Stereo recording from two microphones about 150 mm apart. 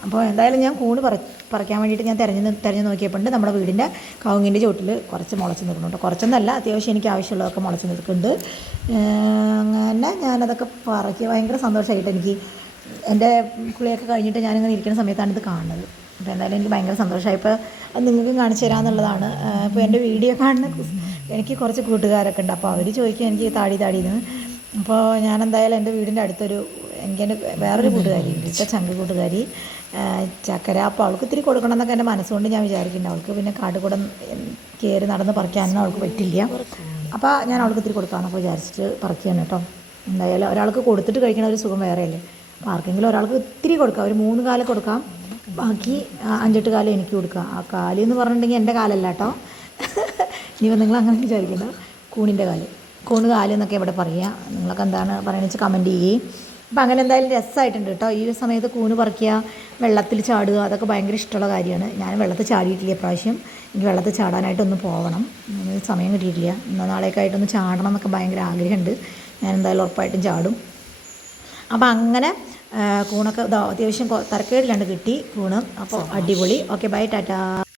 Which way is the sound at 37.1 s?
Centre (ahead or behind).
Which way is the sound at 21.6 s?
15° right (ahead or behind).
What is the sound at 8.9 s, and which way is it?
A woman's voice, 25° right (ahead or behind).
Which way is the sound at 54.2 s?
30° left (ahead or behind).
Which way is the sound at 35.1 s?
25° right (ahead or behind).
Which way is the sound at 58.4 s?
5° left (ahead or behind).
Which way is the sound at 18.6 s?
25° right (ahead or behind).